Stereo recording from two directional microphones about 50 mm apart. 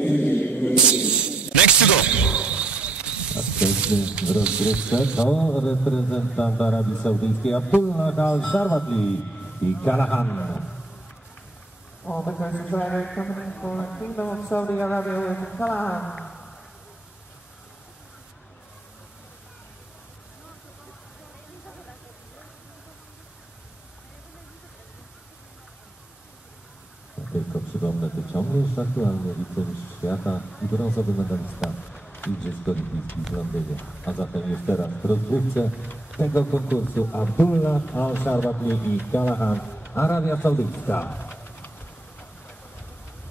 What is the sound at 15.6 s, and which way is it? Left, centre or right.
A man's voice, left.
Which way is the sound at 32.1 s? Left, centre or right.
Left.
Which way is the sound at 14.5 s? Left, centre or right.
Left.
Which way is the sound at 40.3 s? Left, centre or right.
Left.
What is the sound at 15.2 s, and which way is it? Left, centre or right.
A man's voice, centre.